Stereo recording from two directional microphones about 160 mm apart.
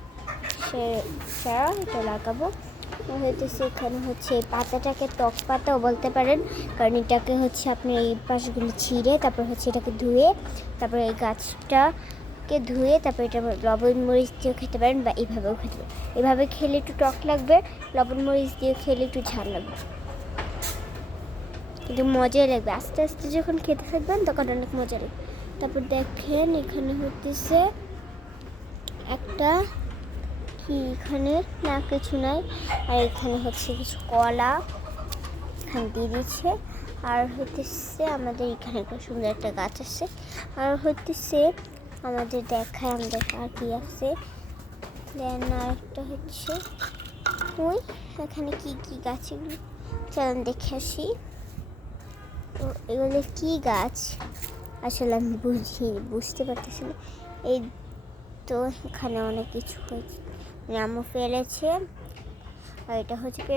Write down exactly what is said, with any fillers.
সেটা এটা লাগাবো। হইতেছে এখানে হচ্ছে পাতাটাকে টক পাতাও বলতে পারেন, কারণ এটাকে হচ্ছে আপনি এই পাশগুলো ছিঁড়ে তারপর হচ্ছে এটাকে ধুয়ে তারপরে এই গাছটাকে ধুয়ে তারপর এটা লবণ মরিচ দিয়েও খেতে পারেন বা এইভাবেও খেতে পারেন। এভাবে খেলে একটু টক লাগবে, লবণ মরিচ দিয়ে খেলে একটু ঝাল লাগবে, কিন্তু মজাই লাগবে। আস্তে আস্তে যখন খেতে থাকবেন তখন অনেক মজা লাগবে। তারপর দেখেন এখানে হতেছে একটা কি, এখানে না কিছু নাই, আর এখানে হচ্ছে কিছু কলা এখানে দিয়ে দিচ্ছে। আর হইতেছে আমাদের এখানে একটা সুন্দর একটা গাছ আছে। আর হইতেছে আমাদের দেখায় আমাদের আর কি আছে, দেন আর একটা হচ্ছে ওই এখানে কি কি গাছ, এগুলো চলুন দেখে আসি। তো এগুলো কি গাছ আসলে আমি বুঝি বুঝতে পারতেছি না। এই তো এখানে অনেক কিছু হয়েছে, আম্মু ফেলেছে। আর এটা হচ্ছে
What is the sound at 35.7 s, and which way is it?
A woman's voice, 10° right (ahead or behind).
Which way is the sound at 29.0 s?
25° right (ahead or behind).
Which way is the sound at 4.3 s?
25° left (ahead or behind).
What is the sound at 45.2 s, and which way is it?
Speech, 5° left (ahead or behind).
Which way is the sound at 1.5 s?
20° left (ahead or behind).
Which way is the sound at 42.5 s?
5° left (ahead or behind).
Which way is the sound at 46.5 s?
90° right.